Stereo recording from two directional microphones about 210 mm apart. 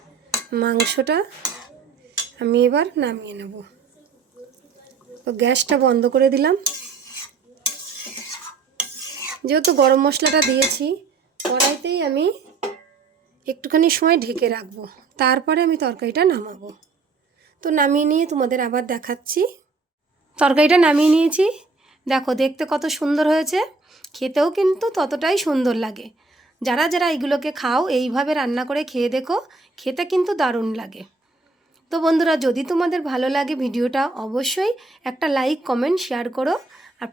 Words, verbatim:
মাংসটা আমি এবার নামিয়ে নেব। তো গ্যাসটা বন্ধ করে দিলাম। যেহেতু গরম মশলাটা দিয়েছি কড়াইতেই আমি একটুখানি সময় ঢেকে রাখবো, তারপরে আমি তরকারিটা নামাবো। তো নামিয়ে নিয়ে তোমাদের আবার দেখাচ্ছি। তরকারিটা নামিয়ে নিয়েছি, দেখো দেখতে কত সুন্দর হয়েছে, খেতেও কিন্তু ততটাই সুন্দর লাগে। যারা যারা এইগুলোকে খাও এইভাবে রান্না করে খেয়ে দেখো, খেতে কিন্তু দারুণ লাগে। তো বন্ধুরা, যদি তোমাদের ভালো লাগে ভিডিওটা অবশ্যই একটা লাইক কমেন্ট শেয়ার করো।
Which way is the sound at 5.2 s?
55° right (ahead or behind).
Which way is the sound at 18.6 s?
40° right (ahead or behind).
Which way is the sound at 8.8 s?
5° right (ahead or behind).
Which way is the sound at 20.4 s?
5° right (ahead or behind).